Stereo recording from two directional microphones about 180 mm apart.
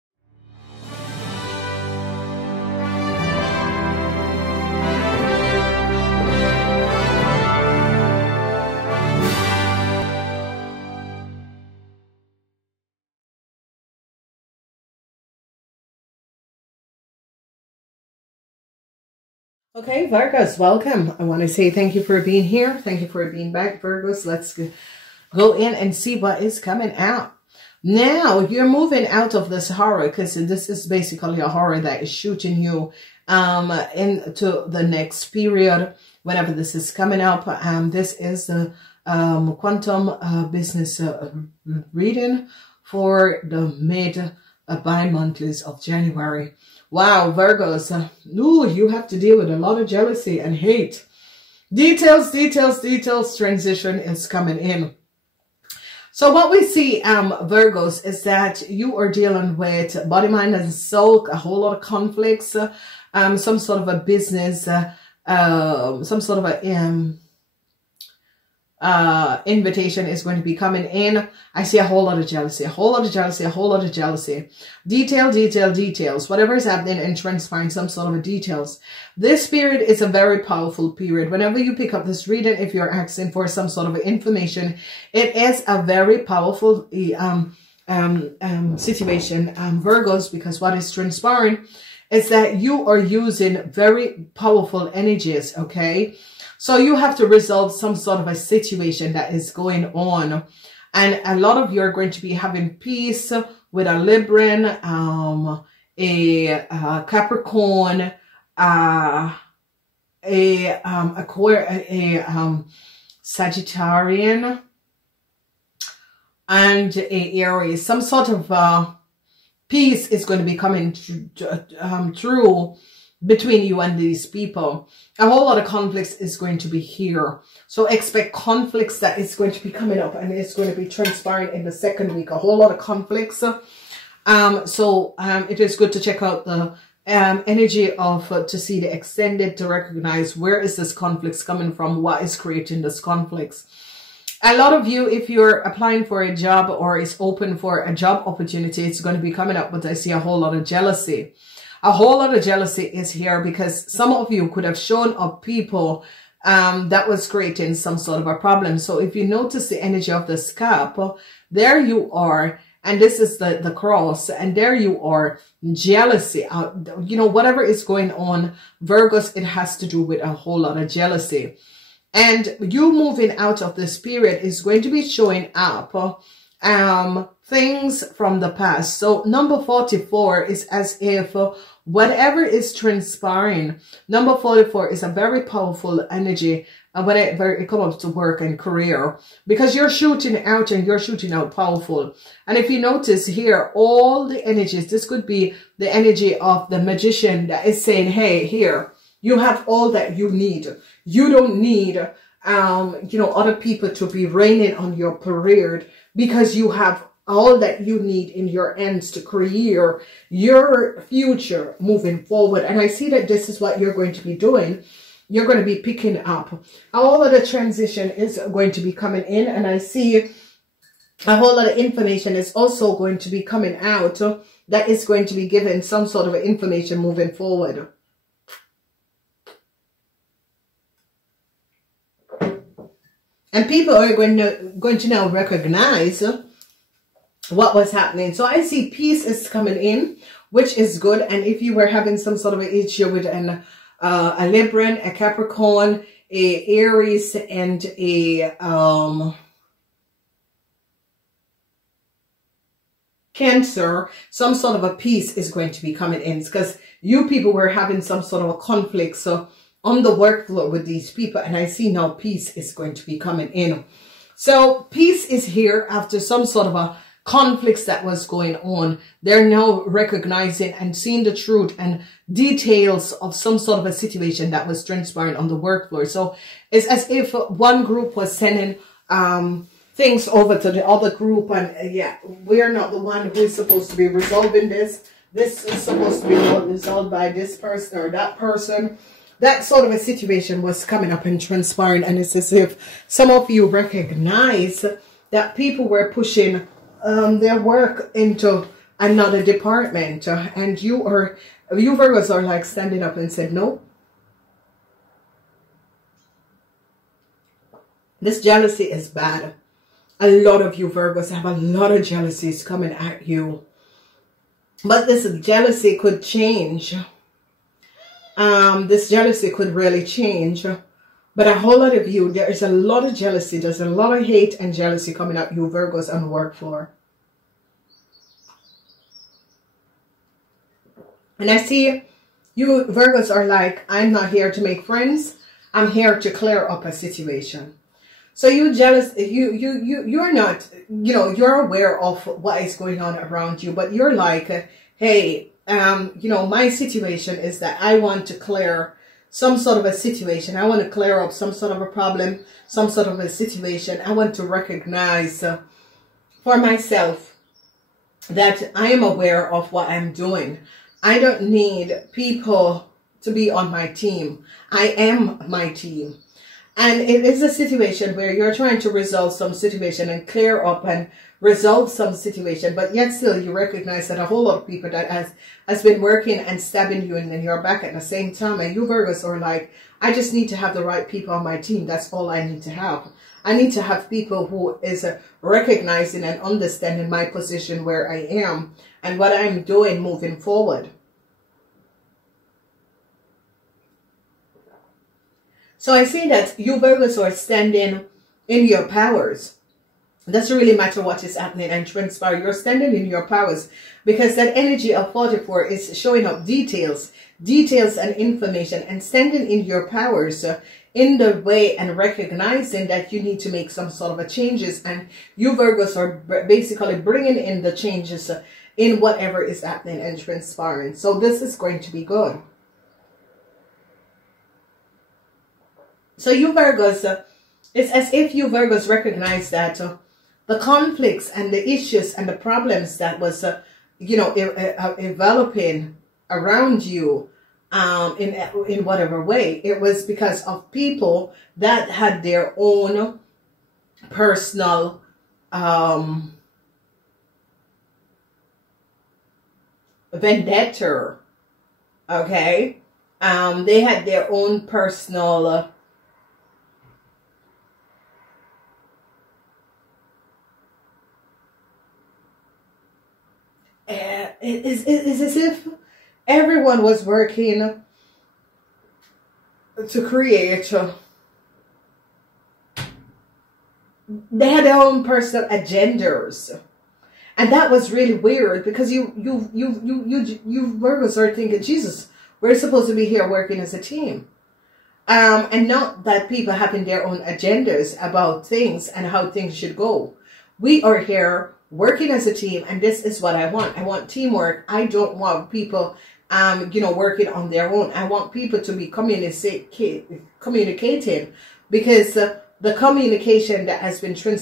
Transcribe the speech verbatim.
Okay, Virgos, welcome. I want to say thank you for being here. Thank you for being back, Virgos. Let's go in and see what is coming out. Now, you're moving out of this horror, because this is basically a horror that is shooting you um, into the next period. Whenever this is coming up, um, this is the um, quantum uh, business uh, reading for the mid uh, bi-monthlies of January. Wow, Virgos, uh, ooh, you have to deal with a lot of jealousy and hate. Details, details, details, transition is coming in. So what we see, um, Virgos, is that you are dealing with body, mind, and soul, a whole lot of conflicts, uh, um, some sort of a business, uh, uh, some sort of a um, uh, invitation is going to be coming in. I see a whole lot of jealousy, a whole lot of jealousy, a whole lot of jealousy. Detail, detail, details. Whatever is happening and transpiring, some sort of a details. This period is a very powerful period. Whenever you pick up this reading, if you're asking for some sort of information, it is a very powerful um, um, um, situation, um, Virgos, because what is transpiring is that you are using very powerful energies, okay? So you have to resolve some sort of a situation that is going on. And a lot of you are going to be having peace with a Libran, um, a, a Capricorn, uh, a, um, a, a um, Sagittarian, and a Aries. Some sort of uh, peace is going to be coming um, through between you and these people. A whole lot of conflicts is going to be here. So expect conflicts that is going to be coming up, and it's going to be transpiring in the second week. A whole lot of conflicts. Um, so um, it is good to check out the um, energy of uh, to see the extended, to recognize where is this conflicts coming from, what is creating this conflicts. A lot of you, if you're applying for a job or is open for a job opportunity, it's going to be coming up, but I see a whole lot of jealousy. A whole lot of jealousy is here because some of you could have shown up people um, that was creating some sort of a problem. So if you notice the energy of the scalp, there you are. And this is the, the cross. And there you are, jealousy. Uh, you know, whatever is going on, Virgos, it has to do with a whole lot of jealousy. And you moving out of this period is going to be showing up um, things from the past. So number forty-four is as if uh, whatever is transpiring, number forty-four is a very powerful energy uh, when it, when it comes to work and career, because you're shooting out and you're shooting out powerful. And if you notice here, all the energies, this could be the energy of the magician that is saying, hey, here, you have all that you need. You don't need, um, you know, other people to be raining on your parade, because you have all that you need in your ends to create your future moving forward. And I see that this is what you're going to be doing. You're going to be picking up. All of the transition is going to be coming in. And I see a whole lot of information is also going to be coming out that is going to be given some sort of information moving forward. And people are going to, going to now recognize what was happening. So I see peace is coming in, which is good. And if you were having some sort of an issue with an, uh, a Libran, a Capricorn, a Aries, and a, um, Cancer, some sort of a peace is going to be coming in, because you people were having some sort of a conflict. So on the workflow with these people, and I see now peace is going to be coming in. So peace is here after some sort of a conflicts that was going on. They're now recognizing and seeing the truth and details of some sort of a situation that was transpiring on the work floor. So it's as if one group was sending um, things over to the other group, and uh, yeah, we're not the one who is supposed to be resolving this. This is supposed to be resolved by this person or that person. That sort of a situation was coming up and transpiring, and it's as if some of you recognize that people were pushing um, their work into another department, uh, and you are, you Virgos are like standing up and said, no. This jealousy is bad. A lot of you Virgos have a lot of jealousies coming at you, but this jealousy could change. Um, this jealousy could really change, but a whole lot of you, there is a lot of jealousy. There's a lot of hate and jealousy coming at you Virgos on the work floor. And I see you Virgos are like, I'm not here to make friends. I'm here to clear up a situation. So you jealous, you, you, you, you're not, you know, you're aware of what is going on around you, but you're like, hey, Um, you know, my situation is that I want to clear some sort of a situation. I want to clear up some sort of a problem, some sort of a situation. I want to recognize uh, for myself that I am aware of what I'm doing. I don't need people to be on my team. I am my team. And it is a situation where you're trying to resolve some situation and clear up and resolve some situation, but yet still you recognize that a whole lot of people that has has been working and stabbing you in your back at the same time, and you Virgos are like, I just need to have the right people on my team. That's all I need to have. I need to have people who is uh, recognizing and understanding my position where I am and what I'm doing moving forward. So I see that you Virgos are standing in your powers. It doesn't really matter what is happening and transpire. You're standing in your powers because that energy of forty-four is showing up details, details and information, and standing in your powers uh, in the way and recognizing that you need to make some sort of a changes. And you Virgos are basically bringing in the changes uh, in whatever is happening and transpiring. So this is going to be good. So you Virgos, uh, it's as if you Virgos recognize that uh, the conflicts and the issues and the problems that was, uh, you know, e e developing around you um, in, in whatever way, it was because of people that had their own personal um, vendetta, okay? Um, they had their own personal... Uh, Uh, it, it, it's as if everyone was working to create, uh, they had their own personal agendas. And that was really weird because you, you, you, you, you, you Virgos are thinking, Jesus, we're supposed to be here working as a team. Um, and not that people having their own agendas about things and how things should go. We are here working as a team, and this is what I want. I want teamwork. I don't want people, um, you know, working on their own. I want people to be communicating, communicating, because uh, the communication that has been transferred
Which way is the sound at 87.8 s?
35° left (ahead or behind).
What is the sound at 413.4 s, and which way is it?
Speech, 30° left (ahead or behind).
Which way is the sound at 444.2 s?
25° left (ahead or behind).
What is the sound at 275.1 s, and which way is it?
Speech, 25° left (ahead or behind).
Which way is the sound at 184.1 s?
25° left (ahead or behind).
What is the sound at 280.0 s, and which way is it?
Speech, 45° left (ahead or behind).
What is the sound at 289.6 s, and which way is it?
Speech, 55° left (ahead or behind).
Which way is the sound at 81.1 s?
25° left (ahead or behind).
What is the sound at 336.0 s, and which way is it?
Speech, 30° left (ahead or behind).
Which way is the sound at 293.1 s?
50° left (ahead or behind).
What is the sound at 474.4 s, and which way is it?
Speech, 25° left (ahead or behind).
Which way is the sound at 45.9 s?
25° left (ahead or behind).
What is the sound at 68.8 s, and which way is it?
Speech, 25° left (ahead or behind).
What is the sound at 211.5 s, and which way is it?
A man's voice, 25° left (ahead or behind).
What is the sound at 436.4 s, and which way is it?
Speech, 30° left (ahead or behind).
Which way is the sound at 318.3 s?
35° left (ahead or behind).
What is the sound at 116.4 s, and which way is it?
Speech, 25° left (ahead or behind).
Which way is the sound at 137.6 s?
30° left (ahead or behind).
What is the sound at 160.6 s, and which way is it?
Speech, 25° left (ahead or behind).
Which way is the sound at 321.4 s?
35° left (ahead or behind).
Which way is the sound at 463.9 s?
25° left (ahead or behind).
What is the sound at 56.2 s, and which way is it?
Speech, 25° left (ahead or behind).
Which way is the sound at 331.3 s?
30° left (ahead or behind).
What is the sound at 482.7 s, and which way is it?
Speech, 30° left (ahead or behind).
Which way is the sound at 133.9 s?
30° left (ahead or behind).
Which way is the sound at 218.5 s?
20° left (ahead or behind).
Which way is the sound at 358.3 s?
30° left (ahead or behind).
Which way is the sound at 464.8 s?
30° left (ahead or behind).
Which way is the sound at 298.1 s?
25° left (ahead or behind).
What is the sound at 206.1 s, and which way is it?
Speech, 30° left (ahead or behind).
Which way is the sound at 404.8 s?
30° left (ahead or behind).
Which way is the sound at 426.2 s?
30° left (ahead or behind).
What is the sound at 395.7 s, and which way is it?
Speech, 30° left (ahead or behind).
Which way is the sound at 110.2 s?
30° left (ahead or behind).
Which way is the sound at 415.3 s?
30° left (ahead or behind).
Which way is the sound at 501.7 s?
30° left (ahead or behind).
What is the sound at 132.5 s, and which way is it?
Speech, 25° left (ahead or behind).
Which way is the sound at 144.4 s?
30° left (ahead or behind).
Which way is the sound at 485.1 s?
30° left (ahead or behind).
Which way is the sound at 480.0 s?
25° left (ahead or behind).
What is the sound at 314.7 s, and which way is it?
Speech, 30° left (ahead or behind).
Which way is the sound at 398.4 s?
25° left (ahead or behind).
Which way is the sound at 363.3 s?
30° left (ahead or behind).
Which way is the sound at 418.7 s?
30° left (ahead or behind).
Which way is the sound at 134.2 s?
30° left (ahead or behind).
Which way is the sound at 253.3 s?
35° left (ahead or behind).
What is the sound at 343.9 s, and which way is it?
Speech, 30° left (ahead or behind).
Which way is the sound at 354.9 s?
30° left (ahead or behind).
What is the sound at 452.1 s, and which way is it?
A woman's voice, 30° left (ahead or behind).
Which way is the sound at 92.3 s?
25° left (ahead or behind).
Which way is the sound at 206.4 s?
25° left (ahead or behind).